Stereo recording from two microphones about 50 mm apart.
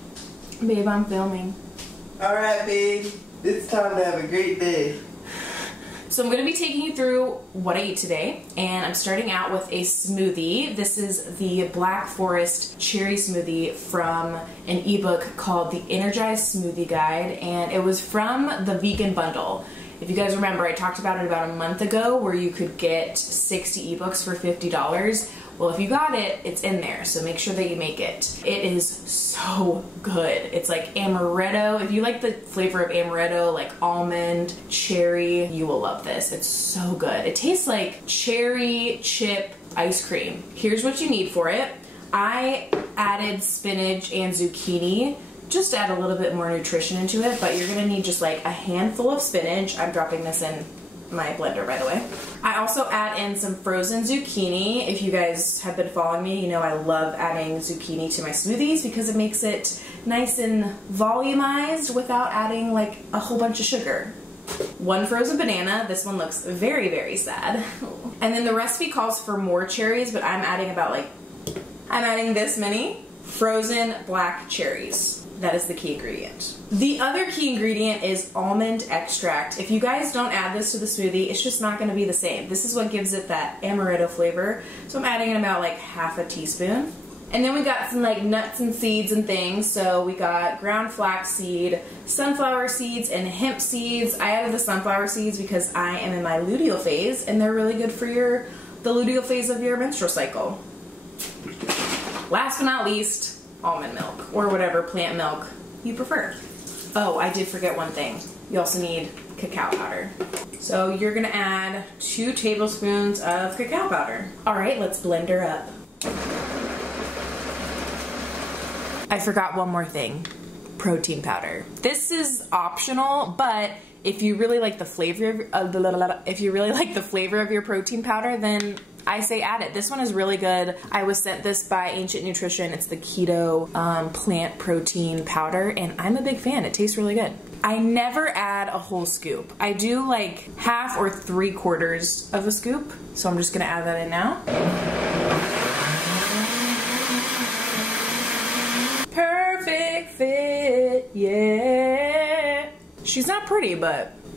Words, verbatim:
Babe, I'm filming. Alright, babe. It's time to have a great day. So I'm going to be taking you through what I eat today, and I'm starting out with a smoothie. This is the Black Forest Cherry Smoothie from an ebook called The Energized Smoothie Guide, and it was from the Vegan Bundle. If you guys remember, I talked about it about a month ago where you could get sixty ebooks for fifty dollars. Well, if you got it, it's in there, so make sure that you make it. It is so good. It's like amaretto. If you like the flavor of amaretto, like almond, cherry, you will love this. It's so good. It tastes like cherry chip ice cream. Here's what you need for it. I added spinach and zucchini just to add a little bit more nutrition into it, but you're gonna need just like a handful of spinach. I'm dropping this in my blender, by the way. I also add in some frozen zucchini. If you guys have been following me, you know I love adding zucchini to my smoothies because it makes it nice and volumized without adding like a whole bunch of sugar. One frozen banana. This one looks very, very sad. And then the recipe calls for more cherries, but I'm adding about like, I'm adding this many frozen black cherries. That is the key ingredient. The other key ingredient is almond extract. If you guys don't add this to the smoothie, it's just not gonna be the same. This is what gives it that amaretto flavor. So I'm adding in about like half a teaspoon. And then we got some like nuts and seeds and things. So we got ground flaxseed, sunflower seeds, and hemp seeds. I added the sunflower seeds because I am in my luteal phase and they're really good for your the luteal phase of your menstrual cycle. Last but not least, almond milk, or whatever plant milk you prefer. Oh, I did forget one thing. You also need cacao powder. So you're gonna add two tablespoons of cacao powder. All right, let's blend her up. I forgot one more thing, protein powder. This is optional, but if you really like the flavor of the, if you really like the flavor of your protein powder, then I say add it. This one is really good. I was sent this by Ancient Nutrition. It's the keto um, plant protein powder, and I'm a big fan. It tastes really good. I never add a whole scoop. I do like half or three quarters of a scoop, so I'm just gonna add that in now. Perfect fit, yeah. She's not pretty, but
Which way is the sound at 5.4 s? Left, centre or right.
Right.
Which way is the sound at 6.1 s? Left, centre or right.
Right.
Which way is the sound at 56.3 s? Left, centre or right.
Right.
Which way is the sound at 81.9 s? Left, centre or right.
Right.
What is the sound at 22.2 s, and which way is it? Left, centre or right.
A woman's voice, right.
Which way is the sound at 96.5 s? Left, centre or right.
Right.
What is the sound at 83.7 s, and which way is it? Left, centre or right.
A woman's voice, right.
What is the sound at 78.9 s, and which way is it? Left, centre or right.
A woman's voice, right.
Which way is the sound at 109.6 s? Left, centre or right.
Right.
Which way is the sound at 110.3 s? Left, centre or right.
Right.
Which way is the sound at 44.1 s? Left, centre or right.
Right.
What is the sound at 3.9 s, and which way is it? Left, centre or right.
A man's voice, centre.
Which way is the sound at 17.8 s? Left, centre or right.
Right.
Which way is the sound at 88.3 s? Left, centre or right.
Right.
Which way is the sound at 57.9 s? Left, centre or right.
Right.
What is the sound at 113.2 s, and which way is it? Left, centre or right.
A woman's voice, right.